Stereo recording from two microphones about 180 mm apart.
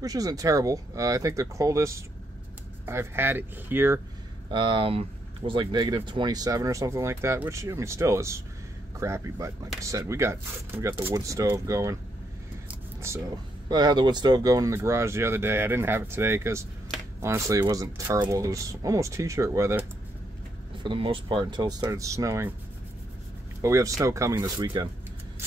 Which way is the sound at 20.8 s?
30° right (ahead or behind).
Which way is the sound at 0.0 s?
20° right (ahead or behind).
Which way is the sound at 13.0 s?
15° right (ahead or behind).